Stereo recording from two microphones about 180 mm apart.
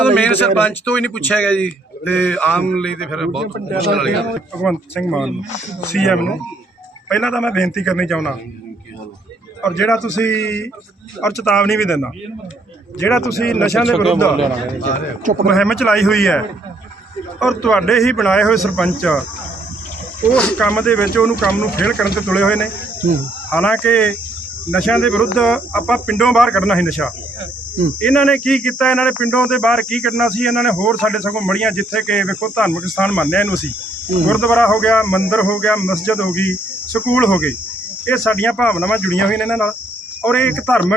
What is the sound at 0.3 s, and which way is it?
A man's voice, 10° left (ahead or behind).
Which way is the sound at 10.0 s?
15° left (ahead or behind).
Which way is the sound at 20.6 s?
10° left (ahead or behind).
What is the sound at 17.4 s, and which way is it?
A man's voice, centre (ahead or behind).